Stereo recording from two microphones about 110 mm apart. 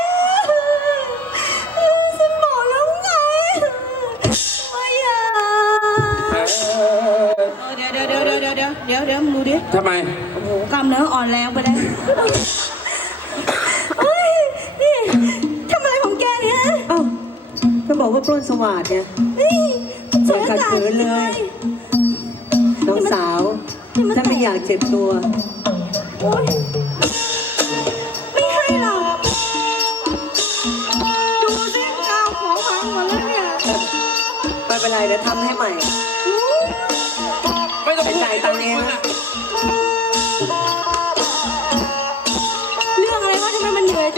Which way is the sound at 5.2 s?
15° left (ahead or behind).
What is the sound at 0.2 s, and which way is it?
Singing, 15° left (ahead or behind).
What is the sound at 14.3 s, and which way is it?
Music, 20° right (ahead or behind).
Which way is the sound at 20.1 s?
20° right (ahead or behind).